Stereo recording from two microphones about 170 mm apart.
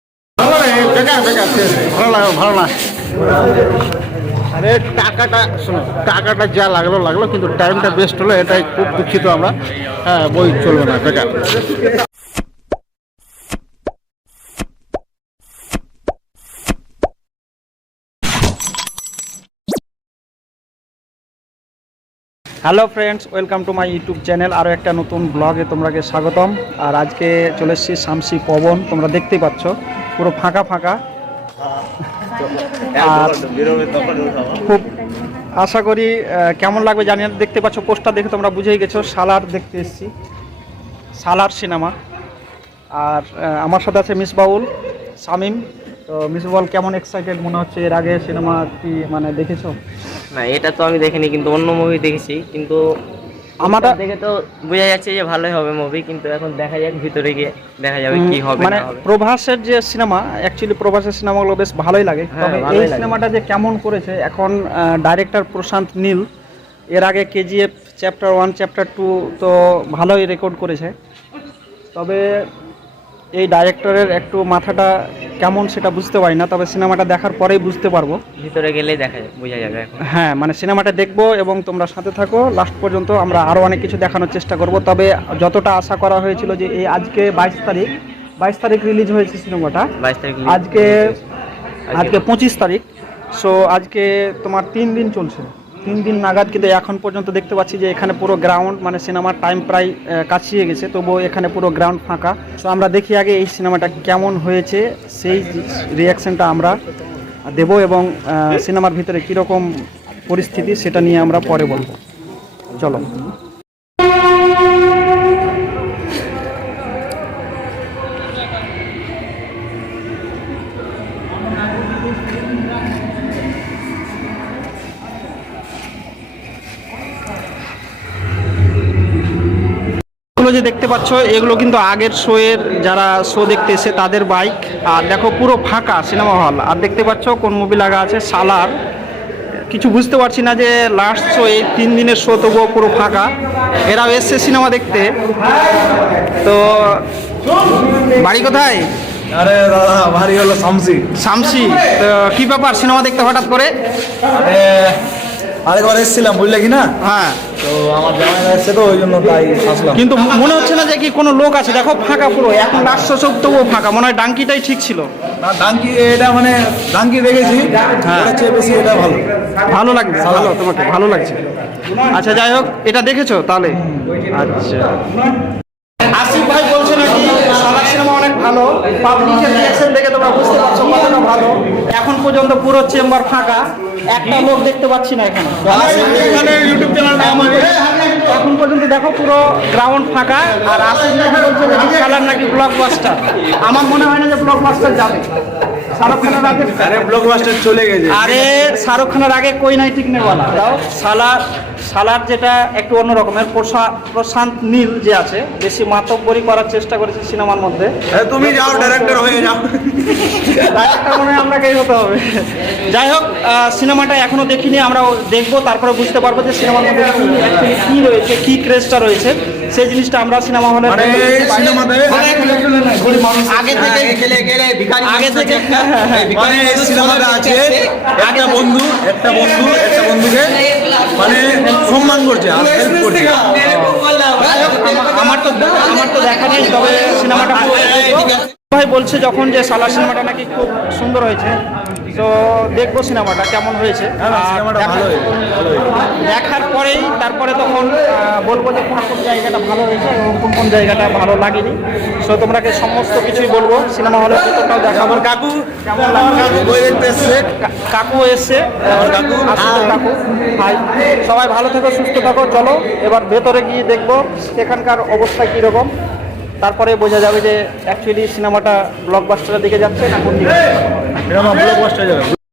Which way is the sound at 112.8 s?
20° right (ahead or behind).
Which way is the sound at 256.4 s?
20° left (ahead or behind).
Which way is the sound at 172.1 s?
Centre (ahead or behind).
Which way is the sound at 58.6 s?
10° right (ahead or behind).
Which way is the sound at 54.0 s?
15° left (ahead or behind).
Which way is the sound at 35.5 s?
5° right (ahead or behind).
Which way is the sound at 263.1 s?
15° right (ahead or behind).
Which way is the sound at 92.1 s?
10° right (ahead or behind).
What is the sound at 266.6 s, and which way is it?
A man's voice, 15° right (ahead or behind).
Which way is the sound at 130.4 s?
5° right (ahead or behind).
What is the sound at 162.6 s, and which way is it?
Speech, 15° left (ahead or behind).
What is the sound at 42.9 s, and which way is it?
Speech, 5° right (ahead or behind).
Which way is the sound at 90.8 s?
5° right (ahead or behind).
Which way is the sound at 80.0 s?
10° right (ahead or behind).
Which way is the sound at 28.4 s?
15° right (ahead or behind).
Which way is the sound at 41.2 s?
5° right (ahead or behind).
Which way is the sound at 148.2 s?
20° left (ahead or behind).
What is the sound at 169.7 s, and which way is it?
A man's voice, centre (ahead or behind).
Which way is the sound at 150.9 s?
Centre (ahead or behind).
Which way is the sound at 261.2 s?
15° right (ahead or behind).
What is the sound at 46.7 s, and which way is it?
Speech, centre (ahead or behind).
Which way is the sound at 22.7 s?
5° right (ahead or behind).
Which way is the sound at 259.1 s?
20° left (ahead or behind).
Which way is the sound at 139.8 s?
Centre (ahead or behind).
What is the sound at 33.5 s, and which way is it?
Speech, 90° left.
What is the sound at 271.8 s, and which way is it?
Speech, 15° left (ahead or behind).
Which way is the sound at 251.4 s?
10° right (ahead or behind).